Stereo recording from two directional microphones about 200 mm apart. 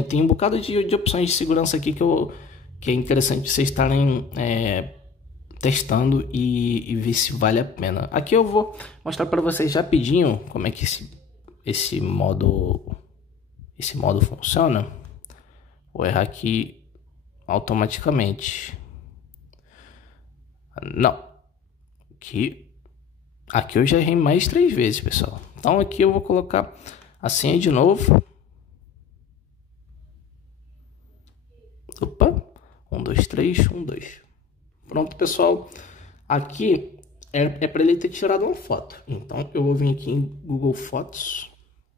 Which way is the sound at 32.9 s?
40° left (ahead or behind).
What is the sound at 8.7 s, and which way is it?
Speech, 5° left (ahead or behind).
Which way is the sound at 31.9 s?
40° left (ahead or behind).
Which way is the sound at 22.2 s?
40° left (ahead or behind).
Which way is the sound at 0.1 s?
35° left (ahead or behind).